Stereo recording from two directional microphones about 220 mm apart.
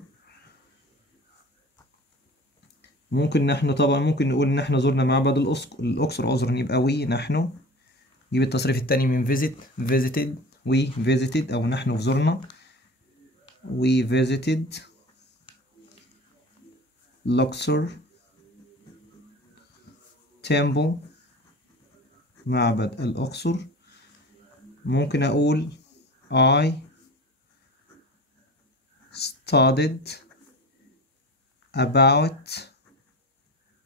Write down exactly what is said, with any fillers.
ممكن نحن طبعا ممكن نقول ان احنا زرنا معبد الاقصر عذرا، يبقى وي نحن. نجيب التصريف التاني من visit visited we visited او نحن زرنا we visited Luxor temple معبد الأقصر. ممكن أقول I studied about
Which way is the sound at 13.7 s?
50° left (ahead or behind).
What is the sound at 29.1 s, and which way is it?
Speech, 50° left (ahead or behind).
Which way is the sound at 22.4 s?
50° left (ahead or behind).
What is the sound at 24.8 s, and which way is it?
Speech, 50° left (ahead or behind).